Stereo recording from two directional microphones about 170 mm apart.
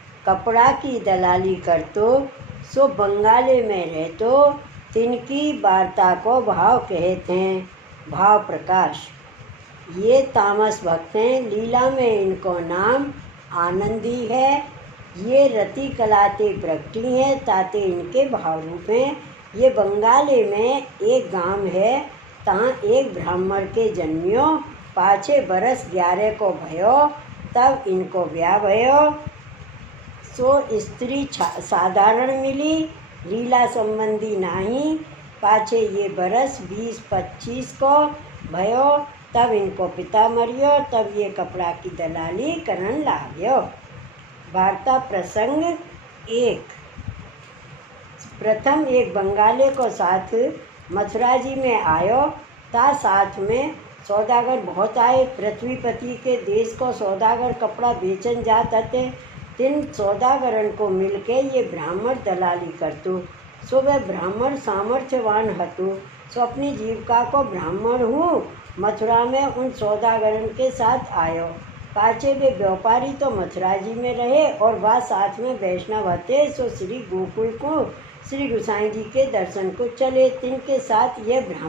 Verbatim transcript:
कपड़ा की दलाली करतो, सो बंगाले में रहतो, तिनकी वार्ता को भाव कहते हैं। भाव प्रकाश। ये तामस भक्त हैं, लीला में इनको नाम आनंदी है। ये रति कलाते प्रगटी हैं, ताते इनके भाव रूप हैं। ये बंगाले में एक गांव है, तहाँ एक ब्राह्मण के जन्मियो, पाछे बरस ग्यारह को भयो, तब इनको ब्याह भयो। सो स्त्री साधारण मिली, लीला संबंधी नहीं। पाछे ये बरस बीस पच्चीस को भयो, तब इनको पिता मरियो, तब ये कपड़ा की दलाली करन लाग्यो। वार्ता प्रसंग एक। प्रथम एक बंगाले को साथ मथुरा जी में आयो, ता साथ में सौदागर बहुत आए। पृथ्वीपति के देश को सौदागर कपड़ा बेचन जात हते। तिन सौदागरन को मिलके ये ब्राह्मण दलाली करतु। सो वह ब्राह्मण सामर्थ्यवान हतु, सो अपनी जीविका को ब्राह्मण हूँ मथुरा में उन सौदागरन के साथ आयो। पाछे वे व्यापारी तो मथुरा जी में रहे और वह साथ में वैष्णव हते। सो श्री गोकुल को श्री गोसाई जी के दर्शन को चले। तिनके साथ यह ब्राह्मण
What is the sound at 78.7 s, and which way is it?
A woman's voice, 30° right (ahead or behind).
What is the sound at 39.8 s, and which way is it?
Speech, 50° right (ahead or behind).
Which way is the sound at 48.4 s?
25° right (ahead or behind).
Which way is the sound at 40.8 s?
25° right (ahead or behind).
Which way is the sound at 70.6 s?
30° right (ahead or behind).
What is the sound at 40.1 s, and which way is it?
A woman's voice, 25° right (ahead or behind).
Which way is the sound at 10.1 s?
25° right (ahead or behind).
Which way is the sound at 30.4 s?
25° right (ahead or behind).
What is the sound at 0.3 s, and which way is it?
A woman's voice, 25° right (ahead or behind).